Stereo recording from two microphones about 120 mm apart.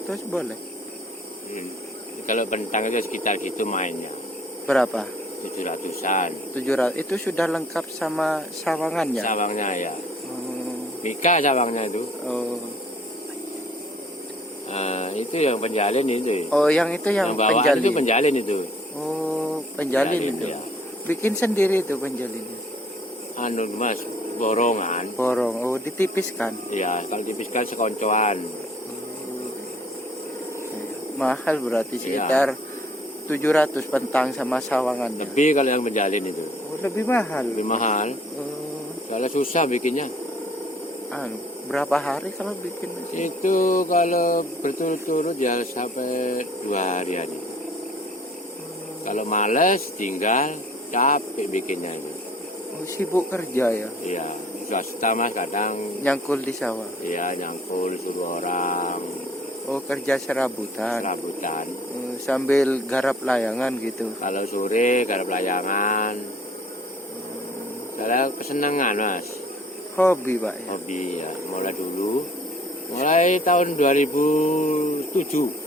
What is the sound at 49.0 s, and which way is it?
Speech, 90° left.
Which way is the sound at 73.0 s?
90° left.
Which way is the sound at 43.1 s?
90° left.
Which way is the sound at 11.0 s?
90° left.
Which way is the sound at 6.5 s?
10° left (ahead or behind).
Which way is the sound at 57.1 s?
90° left.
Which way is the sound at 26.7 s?
90° left.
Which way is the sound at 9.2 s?
90° left.